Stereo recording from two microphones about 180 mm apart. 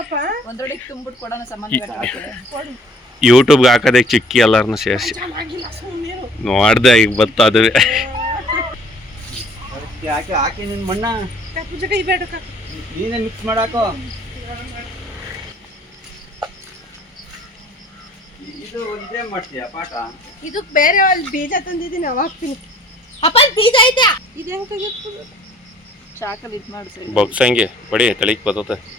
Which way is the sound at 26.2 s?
15° left (ahead or behind).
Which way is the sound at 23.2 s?
35° left (ahead or behind).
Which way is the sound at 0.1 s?
65° right (ahead or behind).